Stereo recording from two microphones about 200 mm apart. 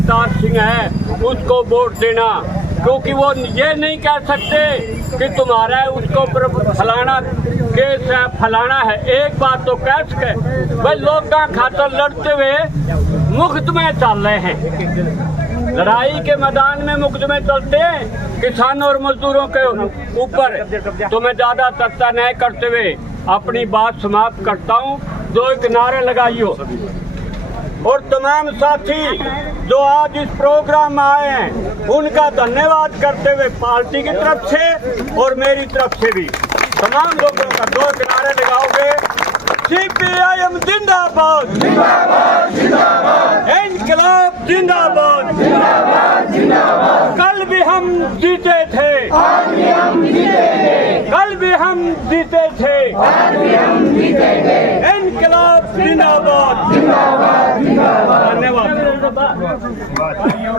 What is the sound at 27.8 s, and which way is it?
Speech, 10° right (ahead or behind).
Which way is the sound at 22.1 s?
5° right (ahead or behind).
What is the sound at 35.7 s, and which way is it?
Speech, 55° left (ahead or behind).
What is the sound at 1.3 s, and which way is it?
Speech, 5° right (ahead or behind).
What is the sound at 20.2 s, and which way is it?
Speech, 10° right (ahead or behind).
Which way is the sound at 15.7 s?
5° right (ahead or behind).